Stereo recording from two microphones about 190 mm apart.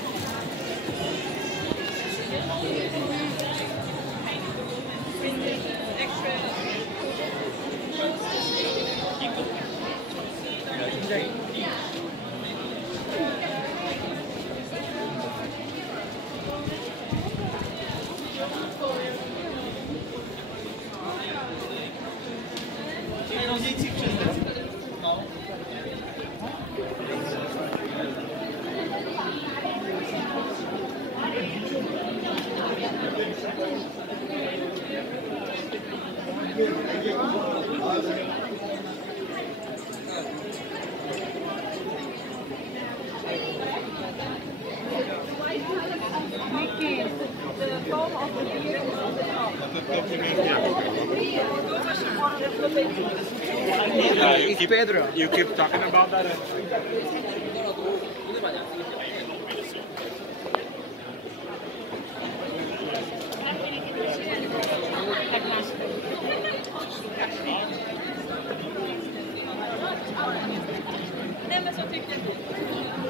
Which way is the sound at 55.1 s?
55° left (ahead or behind).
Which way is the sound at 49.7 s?
50° left (ahead or behind).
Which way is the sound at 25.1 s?
85° left.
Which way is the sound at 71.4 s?
45° left (ahead or behind).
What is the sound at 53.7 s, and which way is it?
Chatter, 35° left (ahead or behind).